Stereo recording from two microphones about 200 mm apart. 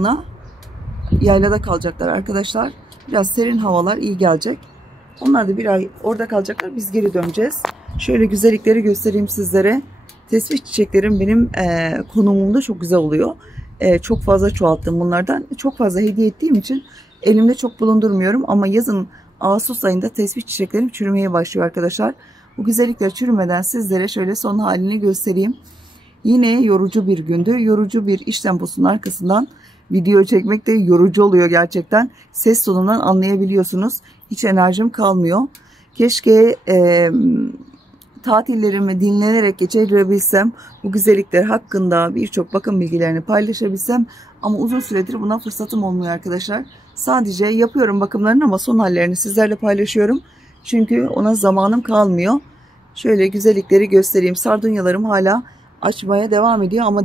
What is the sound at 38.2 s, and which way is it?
Speech, 20° right (ahead or behind).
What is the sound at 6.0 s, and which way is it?
A woman's voice, centre (ahead or behind).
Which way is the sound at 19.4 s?
15° right (ahead or behind).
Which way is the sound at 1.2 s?
25° right (ahead or behind).